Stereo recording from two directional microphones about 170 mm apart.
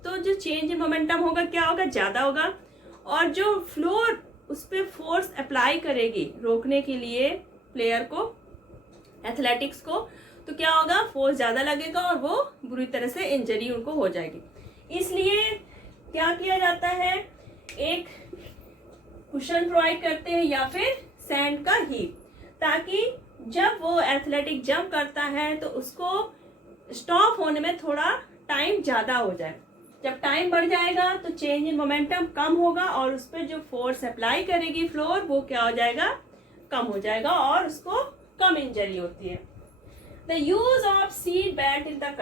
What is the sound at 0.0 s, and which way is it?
A woman's voice, centre (ahead or behind).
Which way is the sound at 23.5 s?
Centre (ahead or behind).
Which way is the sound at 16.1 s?
15° left (ahead or behind).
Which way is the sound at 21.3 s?
15° left (ahead or behind).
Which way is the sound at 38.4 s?
30° left (ahead or behind).